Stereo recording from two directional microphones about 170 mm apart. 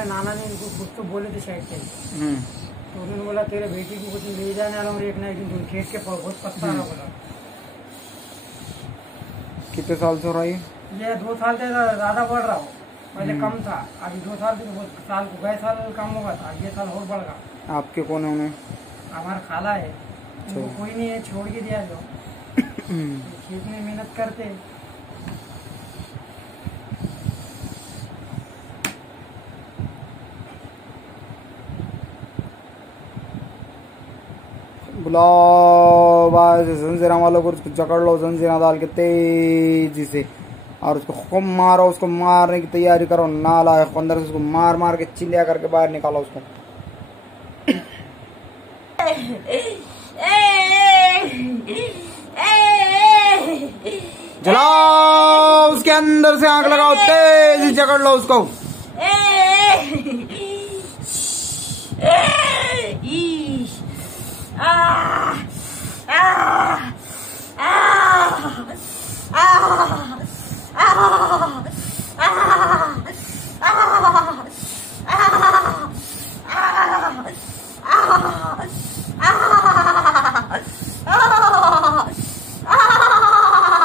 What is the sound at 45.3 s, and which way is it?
Speech, centre (ahead or behind).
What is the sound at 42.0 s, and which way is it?
Speech, 20° left (ahead or behind).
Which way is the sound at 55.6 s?
15° right (ahead or behind).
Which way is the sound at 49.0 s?
Centre (ahead or behind).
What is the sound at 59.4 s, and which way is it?
Baby cry, centre (ahead or behind).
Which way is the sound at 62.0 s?
5° left (ahead or behind).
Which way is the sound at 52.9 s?
Centre (ahead or behind).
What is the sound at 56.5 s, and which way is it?
Speech, 15° right (ahead or behind).